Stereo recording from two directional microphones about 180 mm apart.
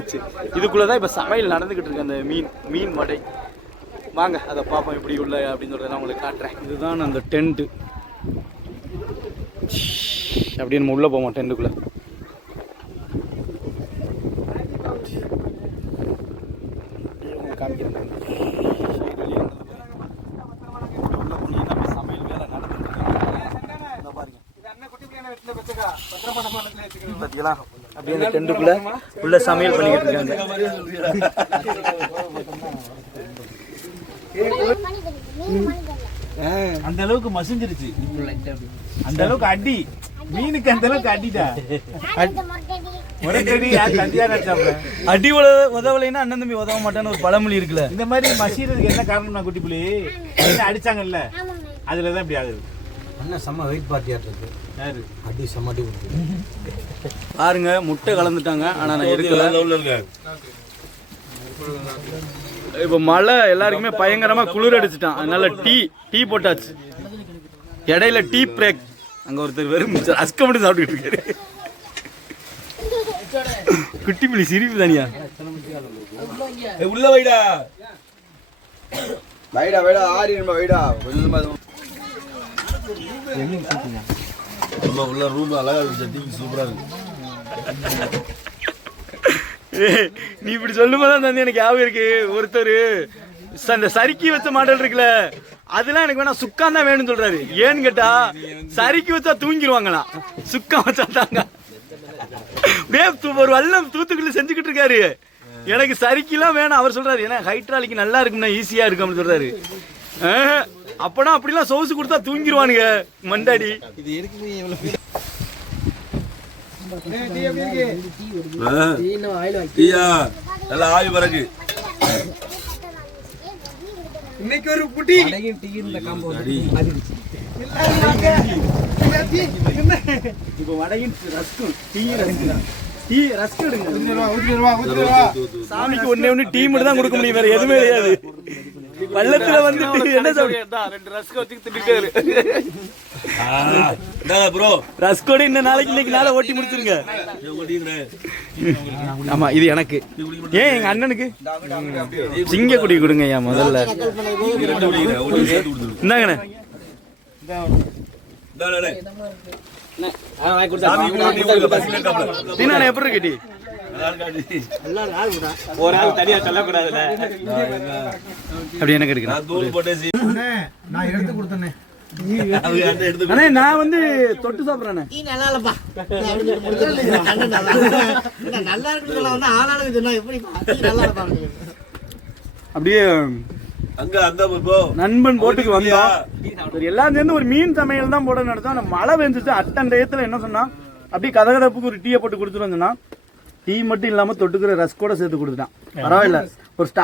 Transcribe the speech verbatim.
இதுக்குள்ளதான் இப்ப சமையல் நடந்துகிட்டு இருக்கு. அந்த மீன் மீன் மடை வாங்க அதை பார்ப்போம் எப்படி உள்ள அப்படின்னு சொல்றத நான் உங்களுக்கு காட்டுறேன். இதுதான் அந்த டென்ட். அப்படி நம்ம உள்ள போவோம் டென்ட்டுக்குள்ள. காமிக்கிறேன் சமையல் வேலை நடந்துட்டு பாத்தீங்களா? அப்படியே அந்த டென்ட்டுக்குள்ள உள்ள சமையல் பண்ணிக்கிட்டு இருக்காங்க. அந்த அளவுக்கு மசிஞ்சிருச்சு, அந்த அளவுக்கு அடி மீனுக்கு, அந்த அளவுக்கு அடிடா. அடி உதவலைன்னா அண்ணன் தம்பி உதவ மாட்டான்னு ஒரு பழமொழி இருக்குல்ல. இந்த மாதிரி மசிறதுக்கு என்ன காரணம்னா குட்டி புள்ளி அடிச்சாங்கல்ல, அதுலதான் இப்படி ஆகுது. அண்ணன் செம்ம வெயிட் பார்ட்டியா இருக்கு. யாரு அடி செம்மடி பாருங்க. முட்டை கலந்துட்டாங்க, ஆனா நான் எடுக்கல. இப்ப மழை எல்லாருக்குமே பயங்கரமா குளிர் அடிச்சுட்டான், அதனால டீ டீ போட்டாச்சு. இடையில டீ பிரேக். அங்க ஒருத்தர் வெறும் அஸ்க மட்டும் சாப்பிட்டுட்டு இருக்காரு. குட்டி புள்ளி சிரிப்பு தானியா. உள்ள வைடா வைடா வைடா ஆரி வைடா உள்ள ரூம் அழகா இருக்கு, சூப்பரா இருக்கு. நீ இப்படி சொல்லும் போது தான் எனக்கு ஞாபகம் இருக்கு. ஒருத்தர் இந்த சறுக்கி வச்ச மாடல் இருக்குல்ல, அதெல்லாம் எனக்கு வேணா சுக்கான் தான் வேணும்னு சொல்றாரு. ஏன்னு கேட்டா சறுக்கி வச்சா தூங்கிடுவாங்களாம், சுக்கம் வச்சா தாங்க. ஒரு வல்லம் தூத்துக்குள்ள செஞ்சுக்கிட்டு இருக்காரு. எனக்கு சறுக்கிலாம் வேணாம் அவர் சொல்றாரு. ஏன்னா ஹைட்ராலிக்கு நல்லா இருக்கும்னா ஈஸியா இருக்கும் அப்படின்னு சொல்றாரு. அப்பனா அப்படிலாம் சோசு கொடுத்தா தூங்கிடுவானுங்க மண்டாடி. இன்னைக்கு ஒரு புட்டி இப்போ வடையின் ரஸ்கு டீ ரஸ்கு டீ ரஸ்கு எடுங்க. சாமிக்கு ஒண்ணே ஒண்ணு டீ மட்டும் தான் கொடுக்க முடியும், வேற எதுவுமே கிடையாது. பள்ளத்துல வந்து என்ன சொல்றா, ரெண்டு ரஸ்க் வச்சு திட்டுக்காரு. ப்ரோ ரஸ்கோட இந்த நாளைக்கு இன்னைக்கு நாளை ஓட்டி முடிச்சிருங்க. ஆமா இது எனக்கு, ஏன் எங்க அண்ணனுக்கு சிங்க குடி கொடுங்க. ஏன் முதல்ல இந்தாங்கண்ணே எப்படி இருக்கு டீ? ஒரு ஆள் தனியா சொல்லக்கூடாது. அப்படி எனக்கு இருக்கு. நான் வந்து தொட்டு சாப்பிடுறேன். அப்படியே நண்பன் போட்டுக்கு வந்தோம். எல்லாம் சேர்ந்து ஒரு மீன் சமையல் தான் போட நடத்தோம். அந்த மழை பெஞ்சிச்சு. அட்டன் டயத்துல என்ன சொன்னா, அப்படியே கதகதப்புக்கு ஒரு டீயை போட்டு கொடுத்துட்டு வந்தோம்னா, டீ மட்டும் இல்லாம தொட்டுக்கிற ரஸ்கோட சேர்த்து கொடுத்துட்டான். பரவாயில்ல ஒரு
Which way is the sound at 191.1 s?
Centre (ahead or behind).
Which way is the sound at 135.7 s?
10° right (ahead or behind).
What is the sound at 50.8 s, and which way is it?
A man's voice, 10° left (ahead or behind).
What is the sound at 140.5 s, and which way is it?
Speech, 5° left (ahead or behind).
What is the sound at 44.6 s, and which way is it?
A man's voice, 60° left (ahead or behind).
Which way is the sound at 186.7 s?
10° left (ahead or behind).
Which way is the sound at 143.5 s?
60° left (ahead or behind).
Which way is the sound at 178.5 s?
35° left (ahead or behind).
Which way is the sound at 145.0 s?
15° right (ahead or behind).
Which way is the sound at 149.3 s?
5° right (ahead or behind).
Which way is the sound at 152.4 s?
Centre (ahead or behind).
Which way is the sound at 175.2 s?
35° left (ahead or behind).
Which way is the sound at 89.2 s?
5° right (ahead or behind).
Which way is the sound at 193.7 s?
15° left (ahead or behind).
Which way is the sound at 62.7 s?
5° left (ahead or behind).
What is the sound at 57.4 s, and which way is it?
A man's voice, centre (ahead or behind).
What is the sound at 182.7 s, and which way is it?
A man's voice, 15° left (ahead or behind).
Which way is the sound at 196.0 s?
Centre (ahead or behind).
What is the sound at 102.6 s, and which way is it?
Speech, centre (ahead or behind).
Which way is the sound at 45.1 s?
5° right (ahead or behind).